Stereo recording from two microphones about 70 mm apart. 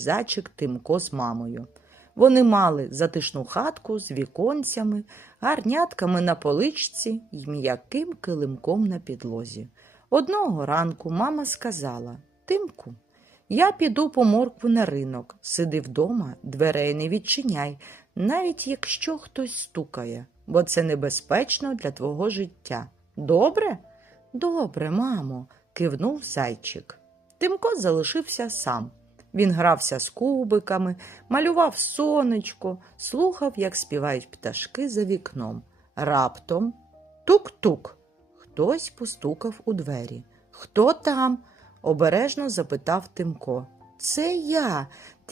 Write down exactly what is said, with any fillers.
зайчик Тимко з мамою. Вони мали затишну хатку з віконцями, гарнятками на поличці й м'яким килимком на підлозі. Одного ранку мама сказала: «Тимку, я піду по моркву на ринок. Сиди вдома, дверей не відчиняй, навіть якщо хтось стукає, бо це небезпечно для твого життя. Добре?» «Добре, мамо», – кивнув зайчик. Тимко залишився сам. Він грався з кубиками, малював сонечко, слухав, як співають пташки за вікном. Раптом тук-тук. Хтось постукав у двері. «Хто там?» – обережно запитав Тимко. «Це я.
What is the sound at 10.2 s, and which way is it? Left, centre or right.
Speech, right.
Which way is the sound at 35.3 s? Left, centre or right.
Right.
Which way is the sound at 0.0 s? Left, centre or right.
Right.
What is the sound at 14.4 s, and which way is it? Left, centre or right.
Speech, right.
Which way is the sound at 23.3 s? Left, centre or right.
Right.